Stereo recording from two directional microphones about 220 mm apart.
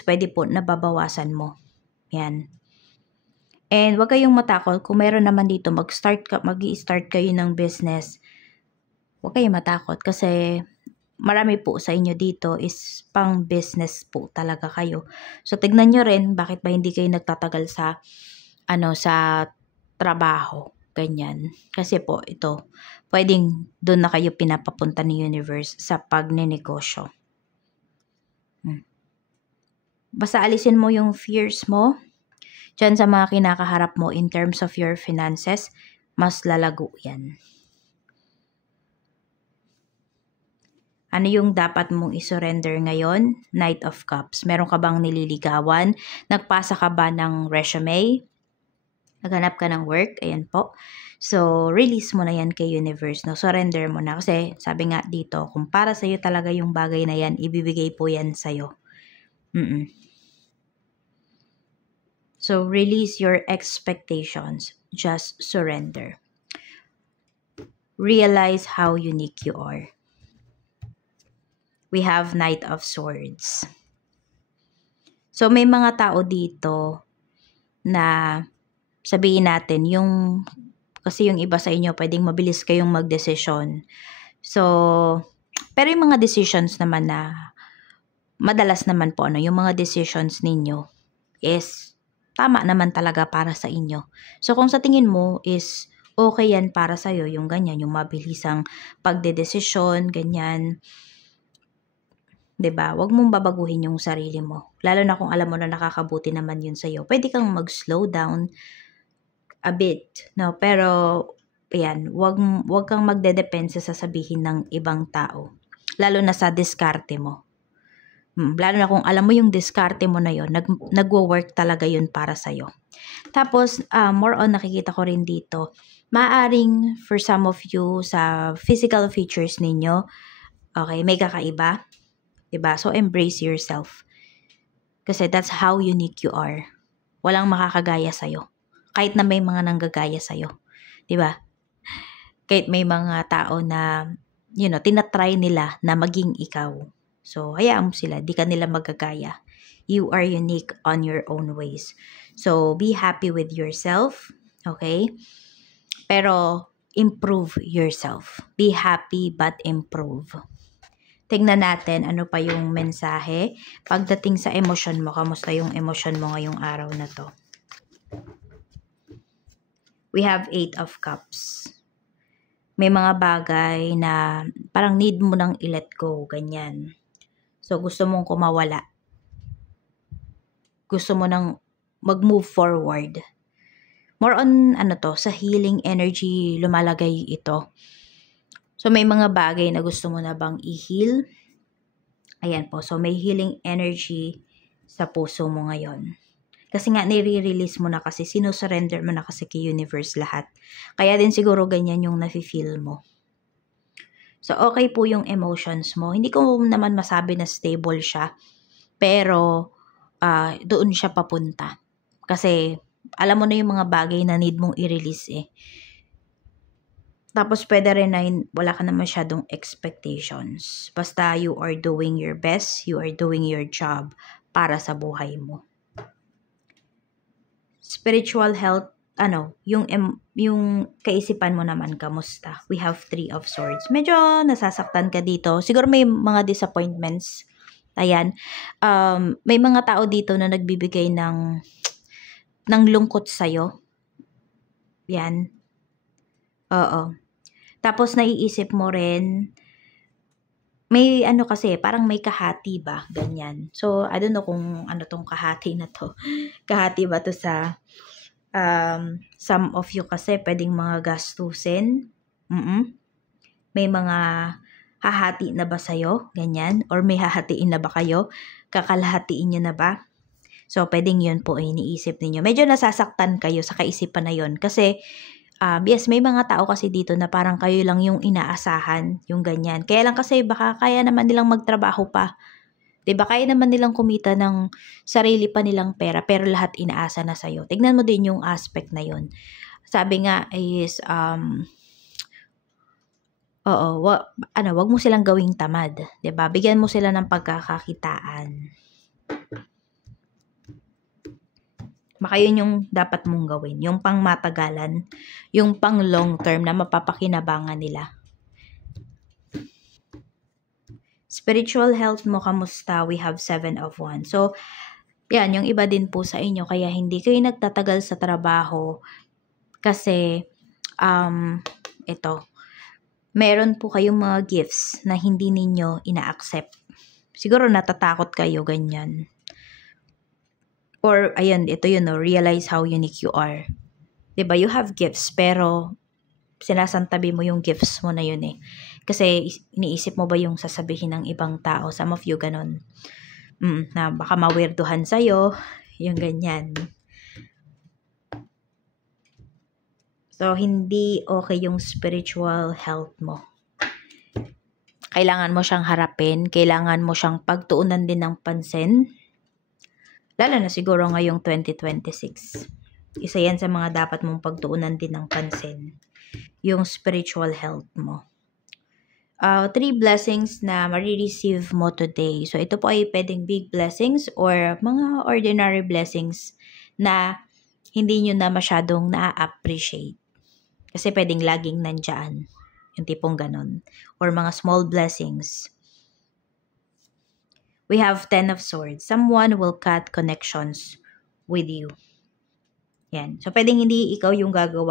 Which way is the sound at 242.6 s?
45° left (ahead or behind).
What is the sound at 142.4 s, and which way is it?
Speech, 45° left (ahead or behind).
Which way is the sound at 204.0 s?
45° left (ahead or behind).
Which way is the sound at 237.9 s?
35° left (ahead or behind).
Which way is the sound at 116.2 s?
50° left (ahead or behind).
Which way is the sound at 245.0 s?
40° left (ahead or behind).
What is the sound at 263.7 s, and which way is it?
Speech, 40° left (ahead or behind).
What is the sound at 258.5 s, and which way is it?
Speech, 15° left (ahead or behind).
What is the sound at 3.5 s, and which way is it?
Speech, 40° left (ahead or behind).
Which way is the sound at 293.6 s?
40° left (ahead or behind).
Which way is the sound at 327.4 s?
50° left (ahead or behind).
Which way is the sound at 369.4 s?
40° left (ahead or behind).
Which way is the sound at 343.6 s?
35° left (ahead or behind).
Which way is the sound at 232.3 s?
35° left (ahead or behind).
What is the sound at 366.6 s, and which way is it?
A woman's voice, 45° left (ahead or behind).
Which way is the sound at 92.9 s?
45° left (ahead or behind).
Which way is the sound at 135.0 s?
45° left (ahead or behind).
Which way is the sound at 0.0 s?
50° left (ahead or behind).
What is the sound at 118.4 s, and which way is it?
A woman's voice, 50° left (ahead or behind).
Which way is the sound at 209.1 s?
45° left (ahead or behind).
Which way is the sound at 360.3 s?
40° left (ahead or behind).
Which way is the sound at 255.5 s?
30° left (ahead or behind).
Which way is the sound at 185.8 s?
40° left (ahead or behind).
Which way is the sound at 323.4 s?
40° left (ahead or behind).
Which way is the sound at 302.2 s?
35° left (ahead or behind).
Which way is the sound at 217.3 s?
45° left (ahead or behind).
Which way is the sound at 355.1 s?
55° left (ahead or behind).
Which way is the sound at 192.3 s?
40° left (ahead or behind).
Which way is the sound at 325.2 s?
40° left (ahead or behind).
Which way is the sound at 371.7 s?
45° left (ahead or behind).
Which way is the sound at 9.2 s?
40° left (ahead or behind).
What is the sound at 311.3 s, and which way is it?
A woman's voice, 45° left (ahead or behind).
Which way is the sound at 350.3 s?
35° left (ahead or behind).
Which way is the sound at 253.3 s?
10° left (ahead or behind).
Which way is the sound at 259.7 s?
40° left (ahead or behind).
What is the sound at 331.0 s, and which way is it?
A woman's voice, 45° left (ahead or behind).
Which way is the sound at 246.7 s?
40° left (ahead or behind).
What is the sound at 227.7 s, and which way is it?
A woman's voice, 40° left (ahead or behind).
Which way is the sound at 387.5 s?
40° left (ahead or behind).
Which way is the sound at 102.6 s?
45° left (ahead or behind).